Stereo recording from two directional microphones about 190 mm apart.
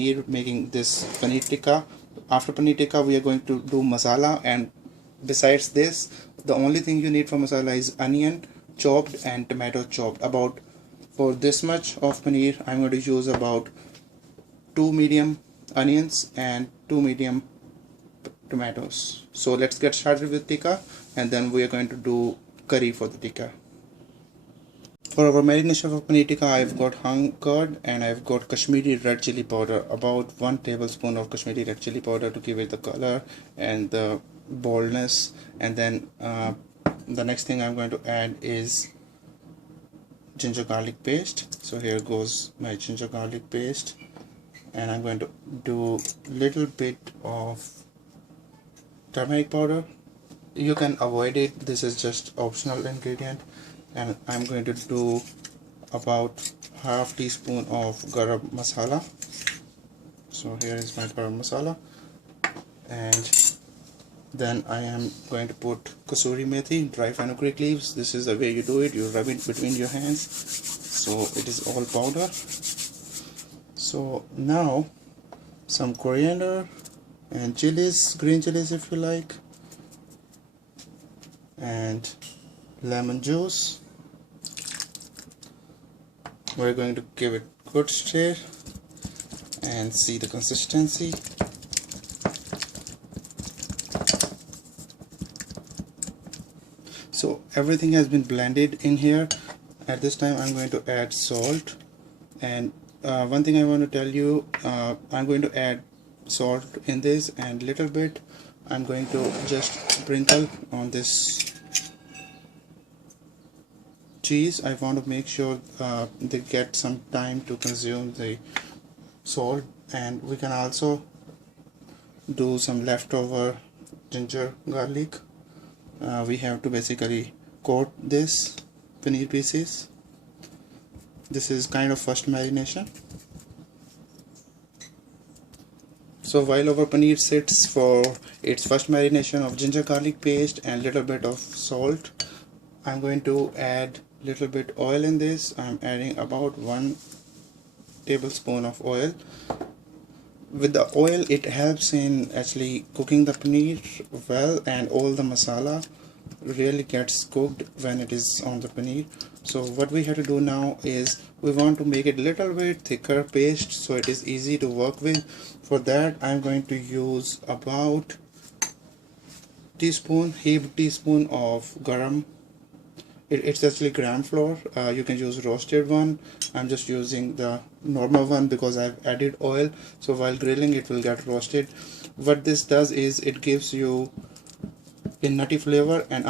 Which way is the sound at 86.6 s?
30° right (ahead or behind).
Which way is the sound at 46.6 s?
25° right (ahead or behind).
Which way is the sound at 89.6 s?
30° right (ahead or behind).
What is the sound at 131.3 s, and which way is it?
Speech, 30° right (ahead or behind).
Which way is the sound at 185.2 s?
35° right (ahead or behind).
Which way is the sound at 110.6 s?
30° right (ahead or behind).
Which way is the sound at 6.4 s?
15° right (ahead or behind).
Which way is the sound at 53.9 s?
25° right (ahead or behind).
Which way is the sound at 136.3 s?
30° right (ahead or behind).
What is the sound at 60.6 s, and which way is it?
Speech, 40° right (ahead or behind).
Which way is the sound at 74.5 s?
15° right (ahead or behind).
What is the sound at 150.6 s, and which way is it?
Speech, 25° right (ahead or behind).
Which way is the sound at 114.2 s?
30° right (ahead or behind).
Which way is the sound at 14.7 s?
20° right (ahead or behind).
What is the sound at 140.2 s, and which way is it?
Speech, 30° right (ahead or behind).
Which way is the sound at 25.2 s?
25° right (ahead or behind).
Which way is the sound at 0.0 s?
25° right (ahead or behind).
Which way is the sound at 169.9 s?
30° right (ahead or behind).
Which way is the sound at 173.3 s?
35° right (ahead or behind).